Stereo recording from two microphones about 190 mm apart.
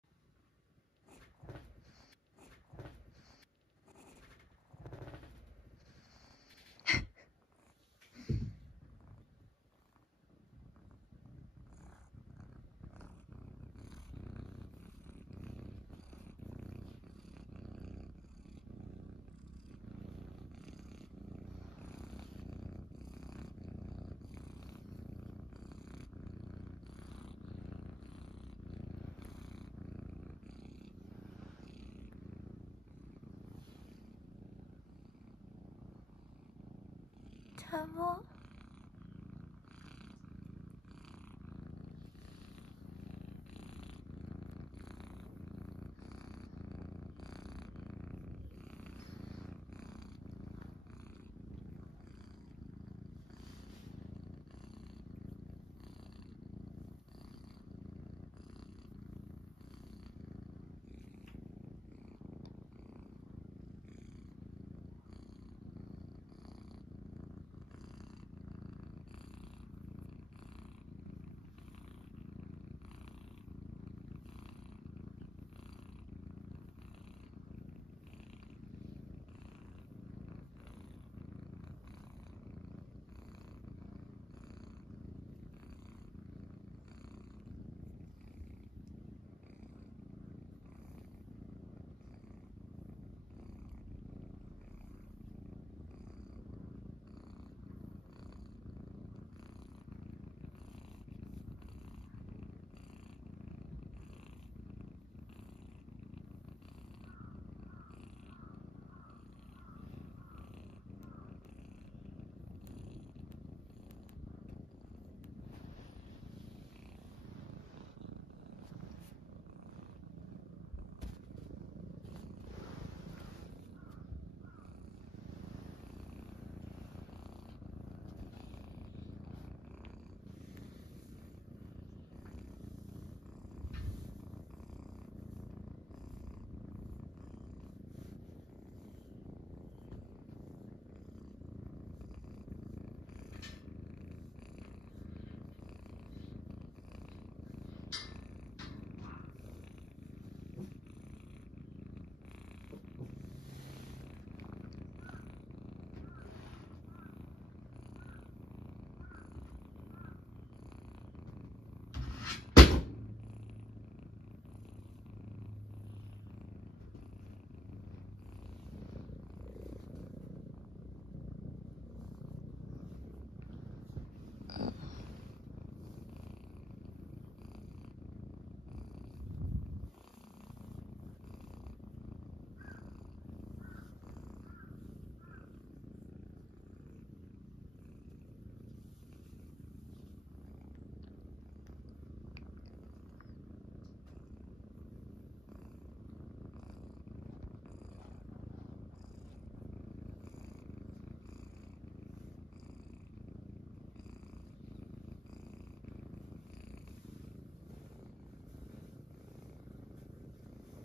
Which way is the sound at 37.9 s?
15° left (ahead or behind).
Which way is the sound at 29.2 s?
5° left (ahead or behind).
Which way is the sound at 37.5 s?
15° left (ahead or behind).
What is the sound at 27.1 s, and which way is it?
Purr, 30° left (ahead or behind).